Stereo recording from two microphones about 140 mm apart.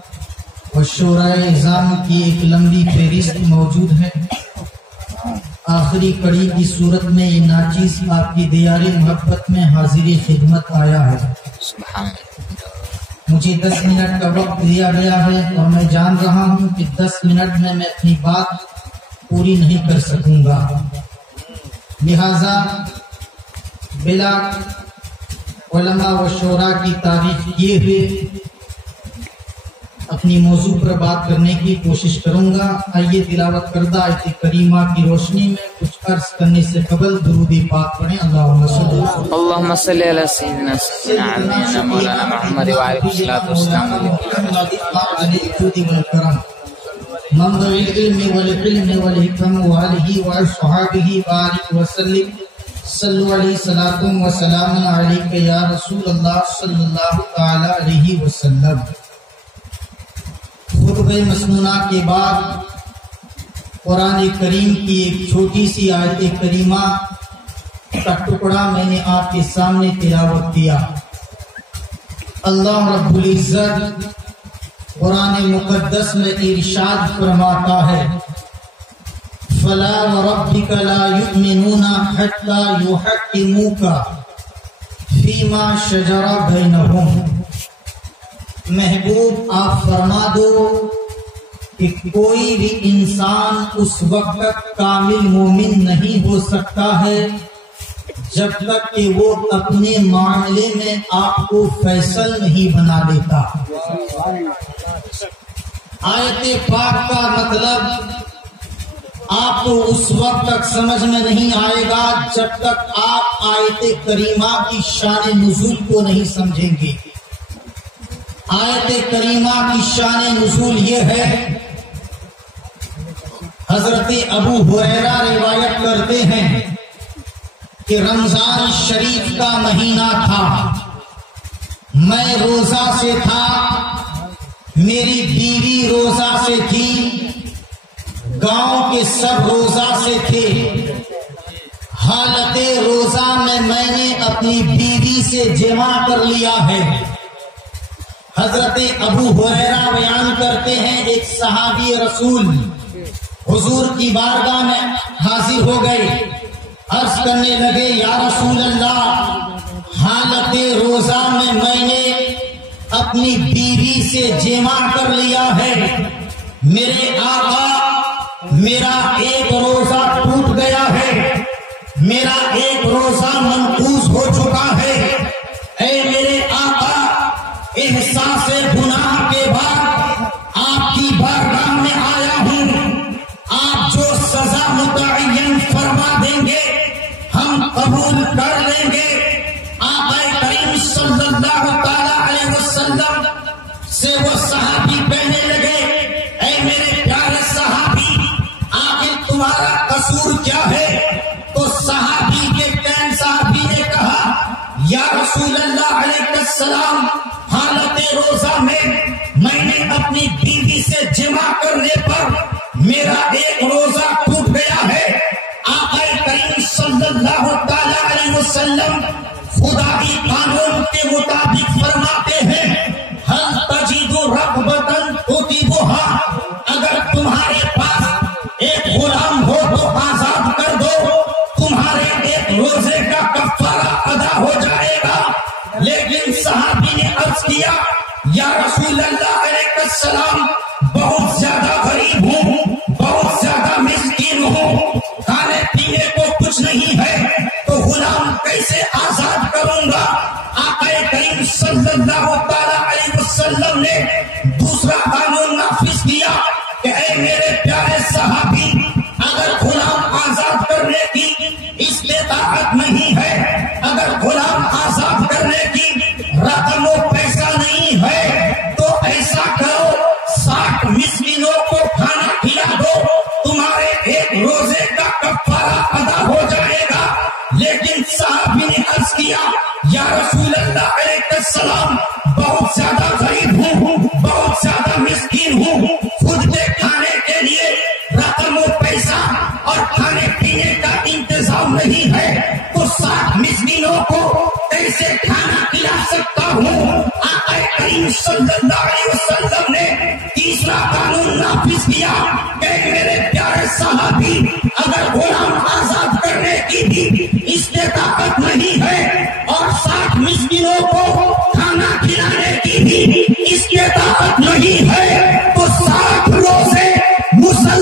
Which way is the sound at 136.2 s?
30° left (ahead or behind).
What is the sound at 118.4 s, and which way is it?
A man's voice, 40° left (ahead or behind).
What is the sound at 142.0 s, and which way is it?
A man's voice, 35° left (ahead or behind).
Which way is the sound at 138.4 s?
35° left (ahead or behind).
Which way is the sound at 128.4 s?
40° left (ahead or behind).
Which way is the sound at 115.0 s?
40° left (ahead or behind).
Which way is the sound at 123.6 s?
40° left (ahead or behind).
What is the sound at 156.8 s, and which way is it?
A man's voice, 35° left (ahead or behind).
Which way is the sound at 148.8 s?
35° left (ahead or behind).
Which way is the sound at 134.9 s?
30° left (ahead or behind).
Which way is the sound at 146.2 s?
30° left (ahead or behind).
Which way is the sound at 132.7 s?
35° left (ahead or behind).